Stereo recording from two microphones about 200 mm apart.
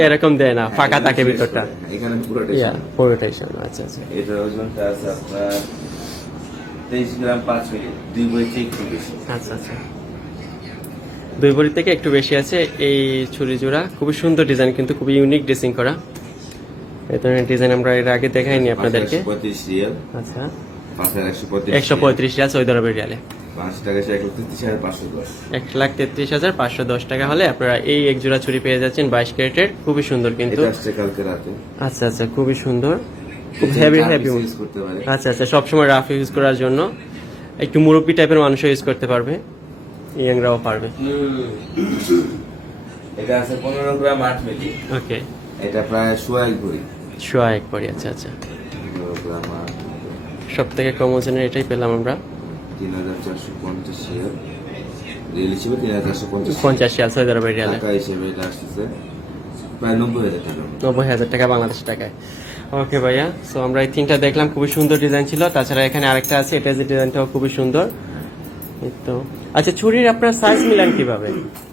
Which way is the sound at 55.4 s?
30° right (ahead or behind).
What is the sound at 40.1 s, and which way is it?
Speech, 15° left (ahead or behind).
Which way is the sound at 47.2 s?
Centre (ahead or behind).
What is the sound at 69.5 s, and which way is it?
A man's voice, 10° left (ahead or behind).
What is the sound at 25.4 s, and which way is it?
Speech, centre (ahead or behind).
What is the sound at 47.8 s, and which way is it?
Speech, centre (ahead or behind).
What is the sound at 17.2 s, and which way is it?
Speech, 5° left (ahead or behind).